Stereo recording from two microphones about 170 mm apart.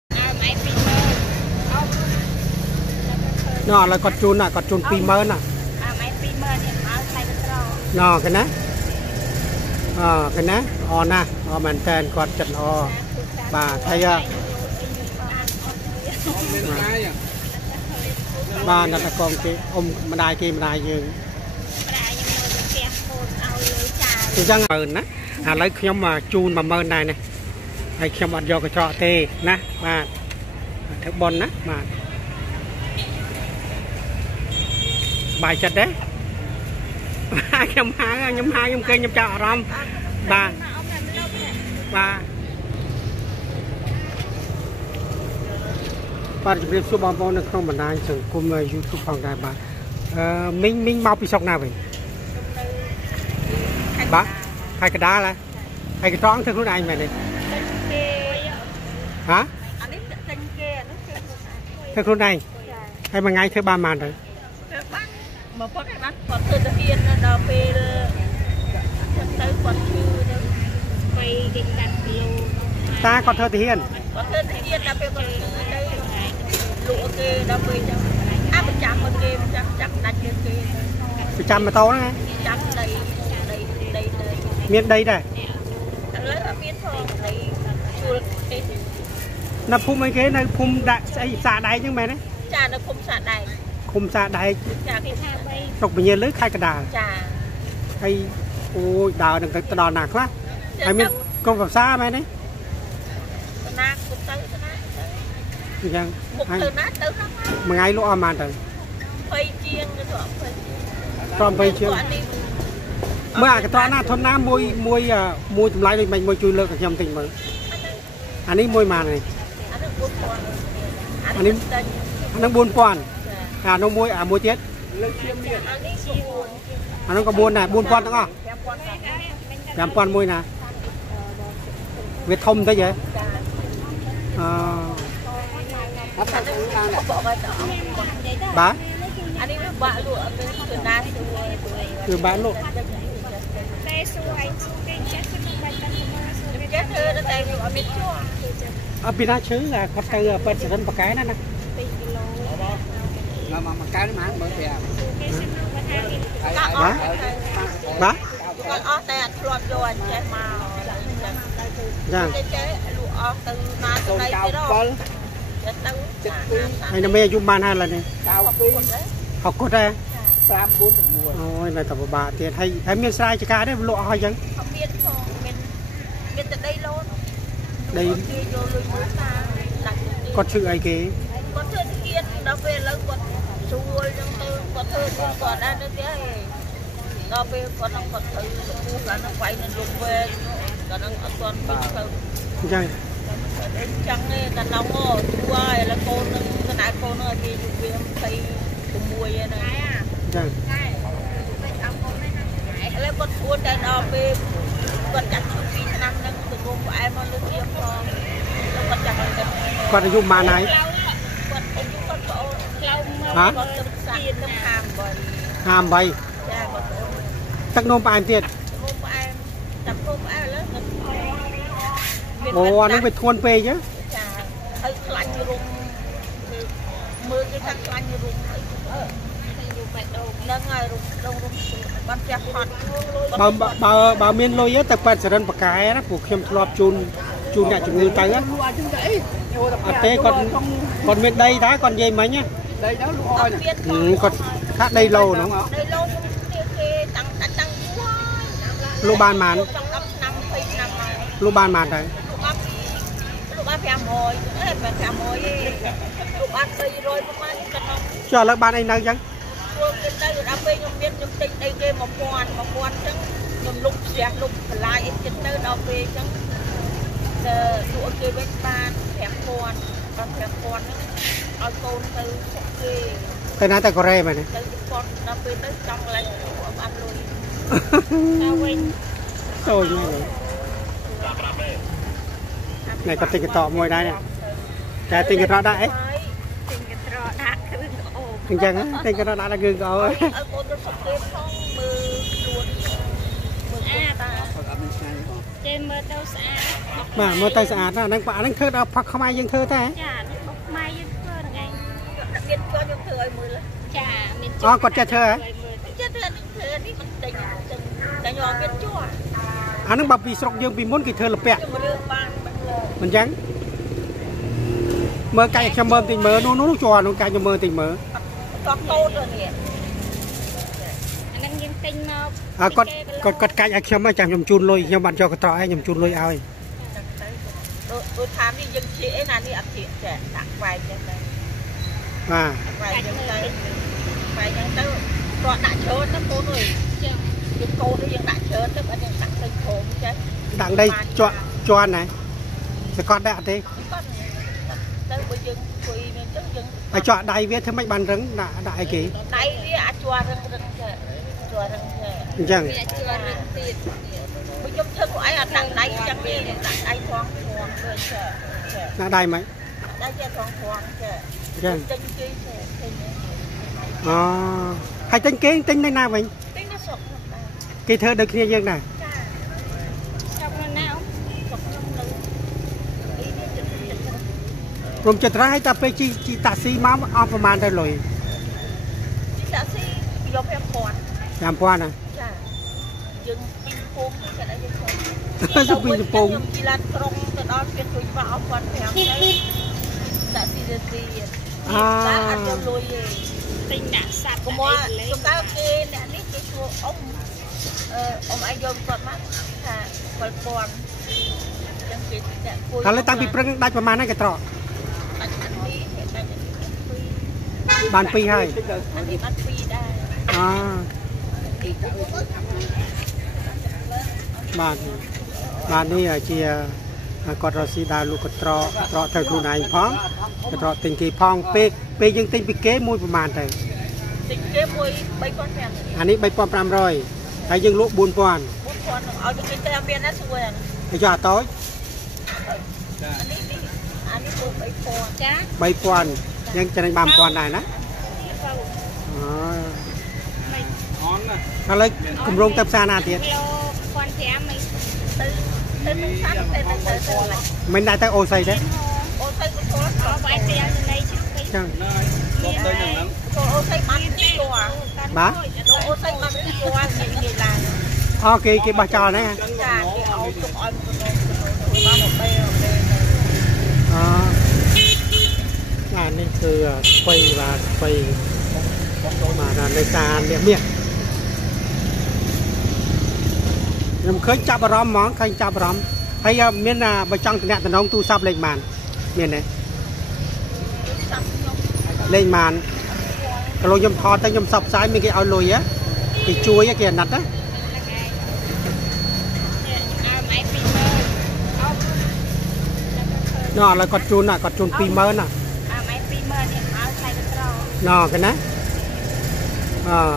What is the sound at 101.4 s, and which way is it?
Speech, 20° left (ahead or behind).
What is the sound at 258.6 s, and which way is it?
A man's voice, 10° left (ahead or behind).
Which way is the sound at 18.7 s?
30° left (ahead or behind).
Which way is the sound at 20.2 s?
25° left (ahead or behind).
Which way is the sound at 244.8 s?
20° left (ahead or behind).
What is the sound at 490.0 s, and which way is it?
Vehicle, 45° left (ahead or behind).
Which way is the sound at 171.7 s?
15° left (ahead or behind).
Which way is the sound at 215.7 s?
25° left (ahead or behind).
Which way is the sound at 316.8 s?
30° left (ahead or behind).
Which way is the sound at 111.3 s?
20° left (ahead or behind).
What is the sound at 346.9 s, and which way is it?
Speech, 10° left (ahead or behind).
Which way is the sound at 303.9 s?
40° left (ahead or behind).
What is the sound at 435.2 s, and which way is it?
Speech, 40° left (ahead or behind).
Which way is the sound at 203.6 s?
10° right (ahead or behind).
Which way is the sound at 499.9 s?
15° left (ahead or behind).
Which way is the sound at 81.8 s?
10° left (ahead or behind).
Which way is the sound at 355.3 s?
5° right (ahead or behind).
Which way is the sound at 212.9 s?
45° left (ahead or behind).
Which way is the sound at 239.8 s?
35° left (ahead or behind).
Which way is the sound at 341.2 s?
10° left (ahead or behind).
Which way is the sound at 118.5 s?
15° left (ahead or behind).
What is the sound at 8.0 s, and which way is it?
Speech, 15° left (ahead or behind).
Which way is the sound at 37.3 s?
5° left (ahead or behind).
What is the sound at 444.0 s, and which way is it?
Vehicle, 40° left (ahead or behind).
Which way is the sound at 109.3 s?
5° right (ahead or behind).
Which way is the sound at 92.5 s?
5° right (ahead or behind).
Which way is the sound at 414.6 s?
25° left (ahead or behind).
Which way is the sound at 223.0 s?
20° left (ahead or behind).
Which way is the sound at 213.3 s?
25° left (ahead or behind).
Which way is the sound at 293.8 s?
45° left (ahead or behind).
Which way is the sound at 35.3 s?
5° left (ahead or behind).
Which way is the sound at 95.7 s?
10° left (ahead or behind).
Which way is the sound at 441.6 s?
25° left (ahead or behind).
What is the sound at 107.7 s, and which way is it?
Speech, 20° left (ahead or behind).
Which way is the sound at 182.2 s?
5° right (ahead or behind).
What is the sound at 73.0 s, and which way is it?
Speech, 10° left (ahead or behind).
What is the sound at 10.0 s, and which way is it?
Speech, 15° left (ahead or behind).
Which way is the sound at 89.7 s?
10° left (ahead or behind).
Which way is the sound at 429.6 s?
10° left (ahead or behind).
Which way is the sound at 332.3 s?
20° left (ahead or behind).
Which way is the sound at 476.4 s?
10° left (ahead or behind).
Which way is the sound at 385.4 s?
15° left (ahead or behind).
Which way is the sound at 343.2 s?
10° left (ahead or behind).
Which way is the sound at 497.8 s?
15° left (ahead or behind).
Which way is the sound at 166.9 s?
10° left (ahead or behind).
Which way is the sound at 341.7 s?
20° left (ahead or behind).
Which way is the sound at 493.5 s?
25° left (ahead or behind).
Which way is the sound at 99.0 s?
15° left (ahead or behind).